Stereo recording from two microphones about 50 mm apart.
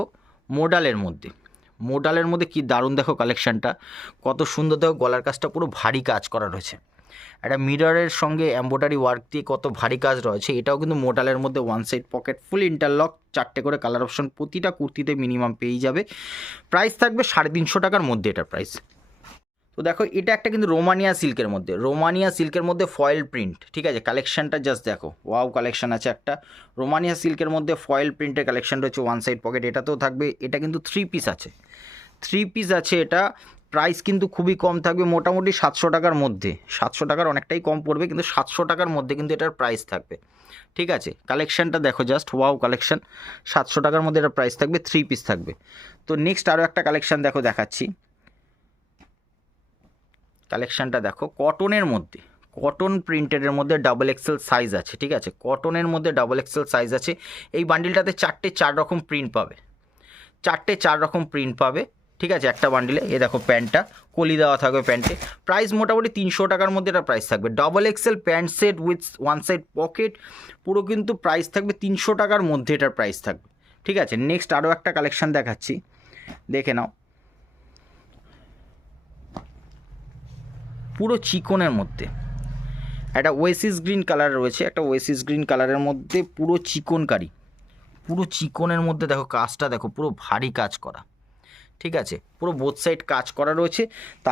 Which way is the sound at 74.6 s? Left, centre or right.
Right.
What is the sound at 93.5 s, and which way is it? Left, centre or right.
Speech, right.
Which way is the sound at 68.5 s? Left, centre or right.
Right.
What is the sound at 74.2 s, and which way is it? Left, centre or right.
Speech, right.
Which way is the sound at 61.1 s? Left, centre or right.
Right.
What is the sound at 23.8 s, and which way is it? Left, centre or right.
Speech, centre.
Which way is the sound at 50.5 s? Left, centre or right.
Right.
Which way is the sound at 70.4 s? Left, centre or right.
Centre.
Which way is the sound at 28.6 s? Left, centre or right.
Right.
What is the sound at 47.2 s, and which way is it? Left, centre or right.
Speech, right.